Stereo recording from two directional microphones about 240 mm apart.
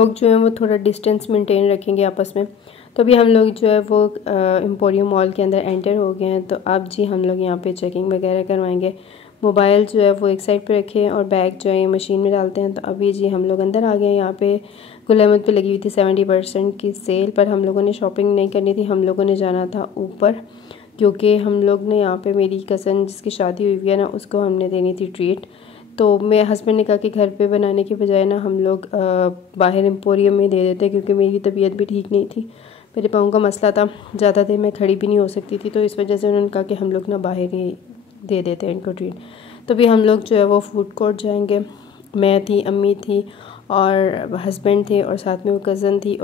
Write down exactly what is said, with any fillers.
लोग जो है वो थोड़ा डिस्टेंस मेंटेन रखेंगे आपस में। तो अभी हम लोग जो है वो एम्पोरियम मॉल के अंदर एंटर हो गए हैं। तो अब जी हम लोग यहाँ पे चेकिंग वगैरह करवाएंगे। मोबाइल जो है वो एक साइड पे रखे और बैग जो है ये मशीन में डालते हैं। तो अभी जी हम लोग अंदर आ गए। यहाँ पे गुल अहमद पे लगी हुई थी सेवेंटी परसेंट की सेल, पर हम लोगों ने शॉपिंग नहीं करनी थी, हम लोगों ने जाना था ऊपर, क्योंकि हम लोग ने यहाँ पे मेरी कज़न जिसकी शादी हुई है ना उसको हमने देनी थी ट्रीट। तो मेरे हस्बैंड ने कहा कि घर पे बनाने के बजाय ना हम लोग बाहर एम्पोरियम में दे देते, क्योंकि मेरी तबीयत भी ठीक नहीं थी, मेरे पाँव का मसला था, ज़्यादा देर मैं खड़ी भी नहीं हो सकती थी। तो इस वजह से उन्होंने कहा कि हम लोग ना बाहर ही दे देते हैं इनको ट्रीट। तो भी हम लोग जो है वो फूड कोर्ट जाएंगे। मैं थी, अम्मी थी और हस्बैंड थे और साथ में वो कज़न थी।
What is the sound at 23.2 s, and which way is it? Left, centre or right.
A woman's voice, left.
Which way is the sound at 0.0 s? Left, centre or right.
Left.